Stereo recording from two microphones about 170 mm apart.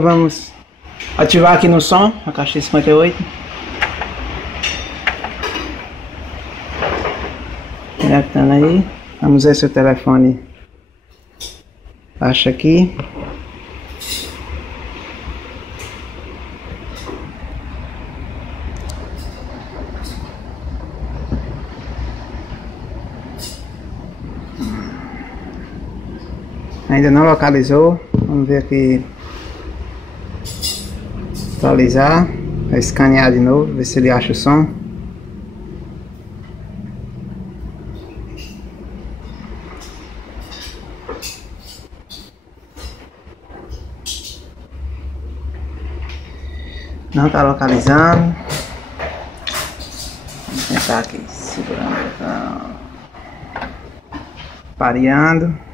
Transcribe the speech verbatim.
Vamos ativar aqui no som a caixa de cinquenta e oito. Conectando aí. Vamos ver se o telefone acha aqui. Ainda não localizou. Vamos ver aqui. Atualizar. Vai escanear de novo. Ver se ele acha o som. Não está localizando. Vamos tentar aqui. Segurando. Tá pareando.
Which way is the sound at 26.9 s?
10° left (ahead or behind).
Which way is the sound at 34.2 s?
20° left (ahead or behind).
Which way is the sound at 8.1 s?
15° right (ahead or behind).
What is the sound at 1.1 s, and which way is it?
Speech, 20° right (ahead or behind).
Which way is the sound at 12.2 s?
10° right (ahead or behind).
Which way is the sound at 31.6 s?
5° left (ahead or behind).